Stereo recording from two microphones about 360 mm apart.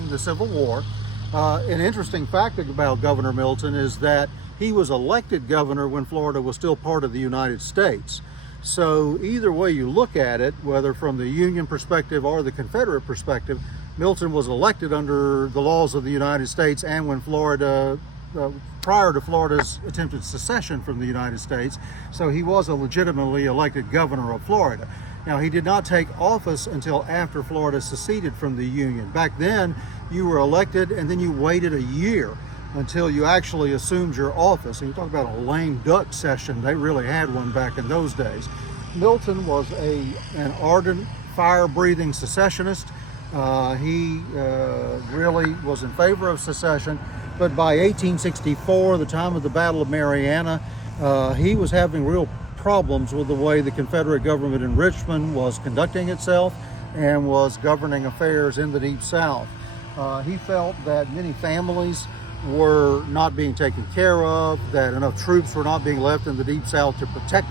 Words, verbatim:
the Civil War. Uh, an interesting fact about Governor Milton is that he was elected governor when Florida was still part of the United States. So either way you look at it, whether from the Union perspective or the Confederate perspective, Milton was elected under the laws of the United States, and when Florida, uh, prior to Florida's attempted secession from the United States. So he was a legitimately elected governor of Florida. Now, he did not take office until after Florida seceded from the Union. Back then, you were elected and then you waited a year until you actually assumed your office. And you talk about a lame duck session, they really had one back in those days. Milton was a an ardent, fire-breathing secessionist. Uh, he uh, really was in favor of secession, but by eighteen sixty-four, the time of the Battle of Mariana, uh, he was having real problems with the way the Confederate government in Richmond was conducting itself and was governing affairs in the Deep South. Uh, he felt that many families were not being taken care of, that enough troops were not being left in the Deep South to protect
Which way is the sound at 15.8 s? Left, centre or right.
Centre.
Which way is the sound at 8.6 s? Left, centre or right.
Centre.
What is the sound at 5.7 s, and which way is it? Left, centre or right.
Speech, centre.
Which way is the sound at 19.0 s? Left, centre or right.
Right.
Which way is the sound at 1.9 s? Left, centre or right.
Centre.